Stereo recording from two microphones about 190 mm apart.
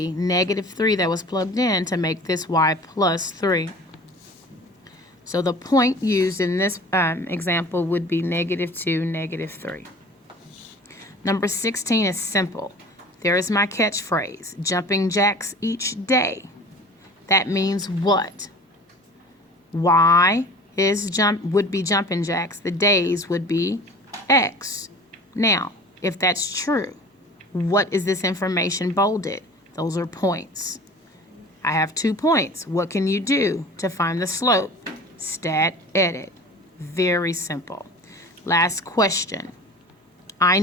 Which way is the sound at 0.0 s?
20° left (ahead or behind).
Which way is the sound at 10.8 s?
15° left (ahead or behind).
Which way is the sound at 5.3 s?
15° left (ahead or behind).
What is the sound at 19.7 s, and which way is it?
A woman's voice, 15° left (ahead or behind).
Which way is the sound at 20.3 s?
15° left (ahead or behind).